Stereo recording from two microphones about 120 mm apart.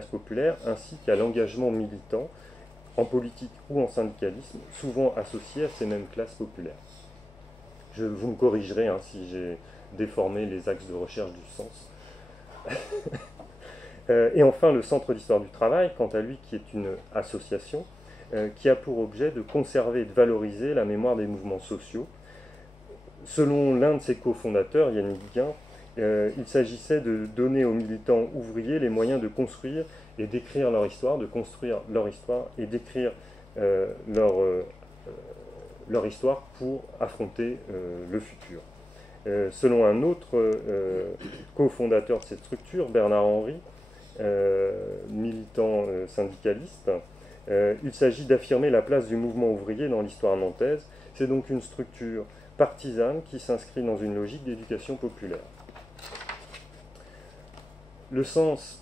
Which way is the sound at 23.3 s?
5° left (ahead or behind).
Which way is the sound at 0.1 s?
15° left (ahead or behind).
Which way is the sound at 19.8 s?
5° left (ahead or behind).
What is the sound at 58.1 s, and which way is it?
Speech, 5° left (ahead or behind).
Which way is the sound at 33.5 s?
10° left (ahead or behind).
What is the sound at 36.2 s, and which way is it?
Speech, 10° left (ahead or behind).